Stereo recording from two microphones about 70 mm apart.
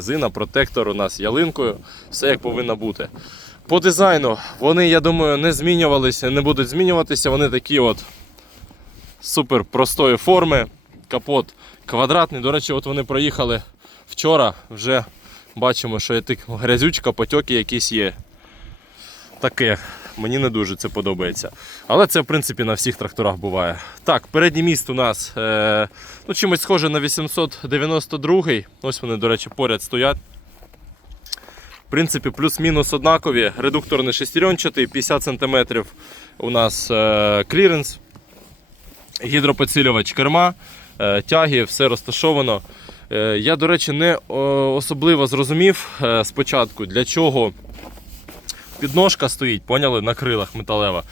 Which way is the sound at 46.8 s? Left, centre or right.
Right.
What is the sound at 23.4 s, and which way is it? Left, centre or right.
Speech, right.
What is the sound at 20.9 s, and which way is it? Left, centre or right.
Speech, right.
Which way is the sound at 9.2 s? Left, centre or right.
Right.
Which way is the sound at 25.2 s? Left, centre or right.
Right.